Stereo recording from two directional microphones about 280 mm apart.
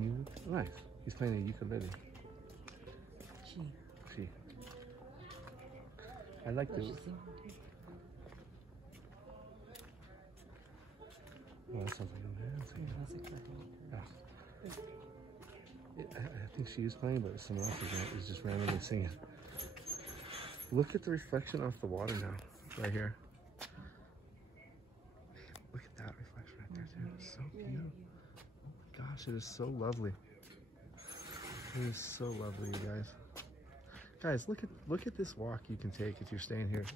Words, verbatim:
Nice. He's playing a ukulele. She. She. I like the. Oh, that sounds like a man. Yes. It, I, I think she is playing, but someone else is, is just randomly singing. Look at the reflection off the water now, right here. Look at that reflection right there, too. It's so beautiful. Oh my gosh, it is so lovely. It is so lovely, you guys. Guys, look at look at this walk you can take if you're staying here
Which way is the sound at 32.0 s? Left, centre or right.
Centre.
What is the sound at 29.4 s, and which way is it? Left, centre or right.
Speech, centre.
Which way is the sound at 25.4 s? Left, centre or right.
Centre.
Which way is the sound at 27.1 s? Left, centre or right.
Centre.